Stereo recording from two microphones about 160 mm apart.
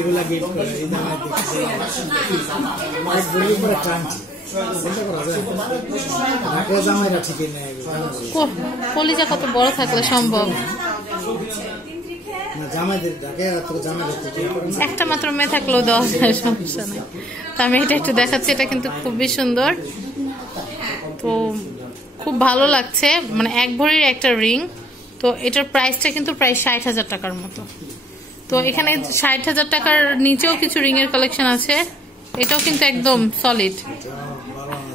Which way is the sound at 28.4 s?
15° left (ahead or behind).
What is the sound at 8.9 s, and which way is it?
A woman's voice, 30° left (ahead or behind).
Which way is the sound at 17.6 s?
10° left (ahead or behind).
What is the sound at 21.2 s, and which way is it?
A woman's voice, 5° left (ahead or behind).